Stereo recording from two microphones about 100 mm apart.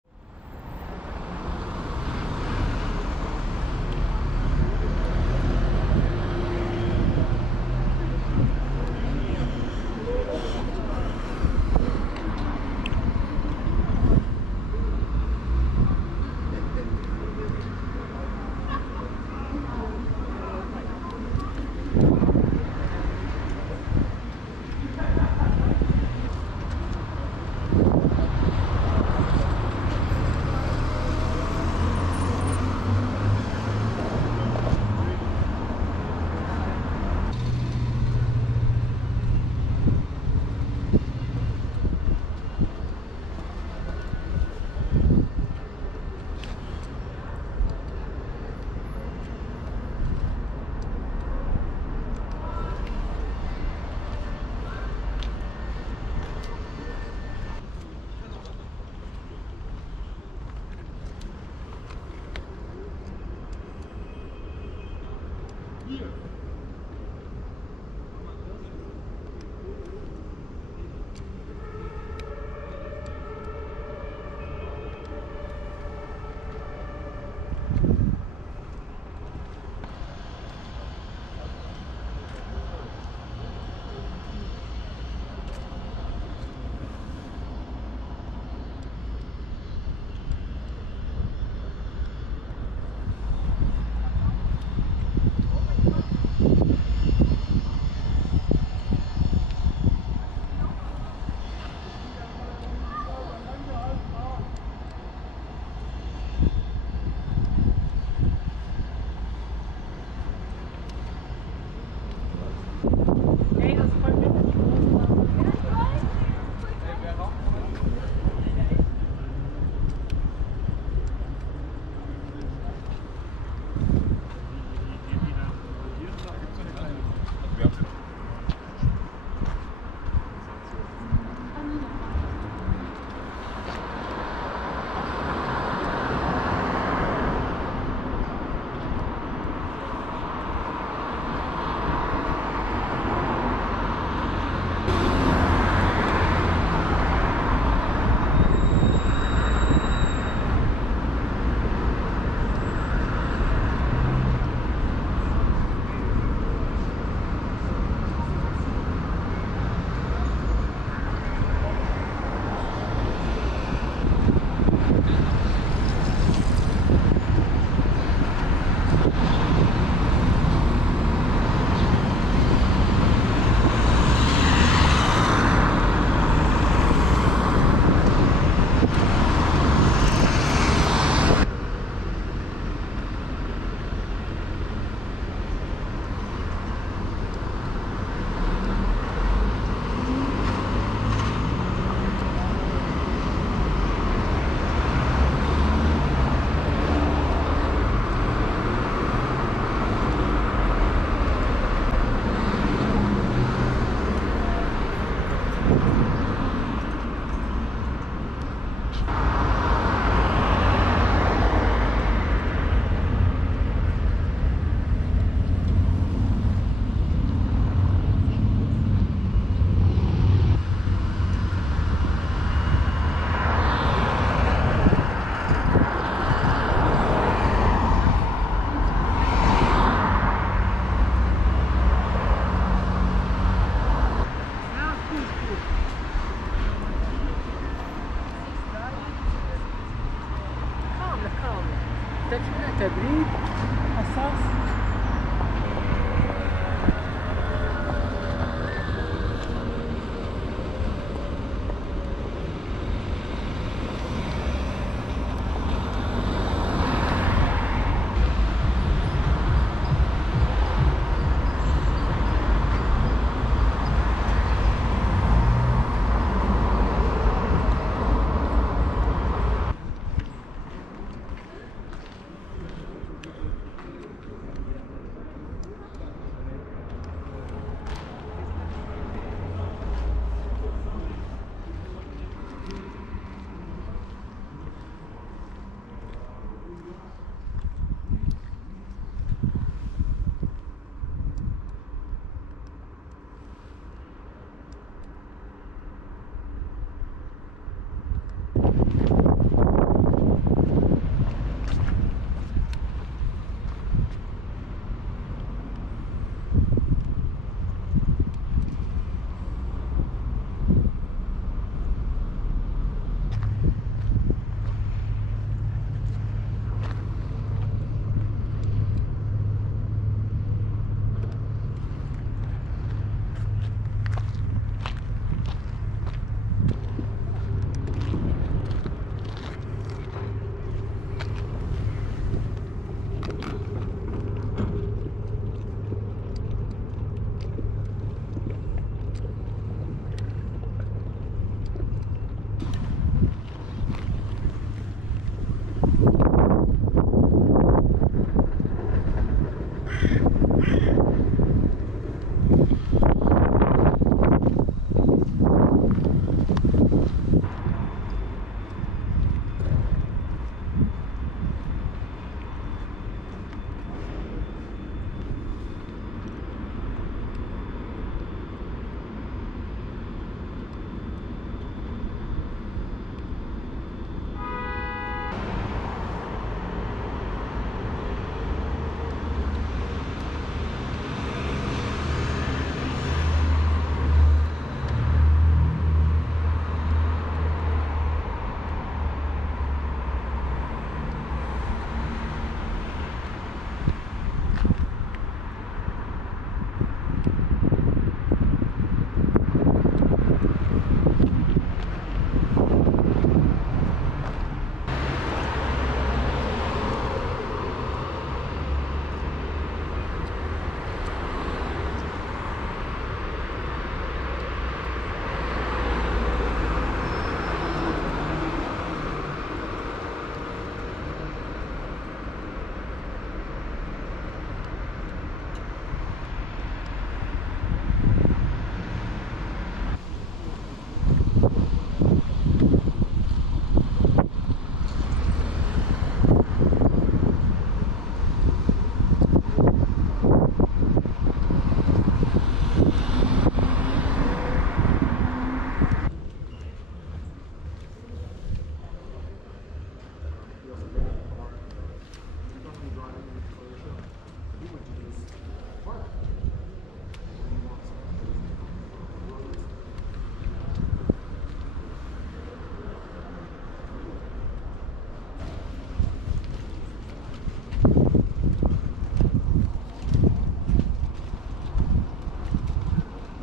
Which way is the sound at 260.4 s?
10° right (ahead or behind).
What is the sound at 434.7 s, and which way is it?
Vehicle, 10° right (ahead or behind).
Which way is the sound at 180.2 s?
Centre (ahead or behind).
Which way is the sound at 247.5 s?
15° right (ahead or behind).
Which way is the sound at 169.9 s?
10° right (ahead or behind).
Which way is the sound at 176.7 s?
5° right (ahead or behind).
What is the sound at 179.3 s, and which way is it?
Vehicle, 10° right (ahead or behind).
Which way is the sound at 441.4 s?
5° right (ahead or behind).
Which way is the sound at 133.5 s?
5° right (ahead or behind).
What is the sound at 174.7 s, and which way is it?
Vehicle, centre (ahead or behind).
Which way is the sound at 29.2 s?
10° right (ahead or behind).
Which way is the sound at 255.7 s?
10° right (ahead or behind).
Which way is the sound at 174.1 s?
20° right (ahead or behind).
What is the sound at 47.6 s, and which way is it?
Vehicle, 10° right (ahead or behind).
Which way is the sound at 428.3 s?
10° right (ahead or behind).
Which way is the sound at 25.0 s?
15° right (ahead or behind).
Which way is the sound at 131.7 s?
10° right (ahead or behind).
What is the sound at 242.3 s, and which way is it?
Vehicle, 15° right (ahead or behind).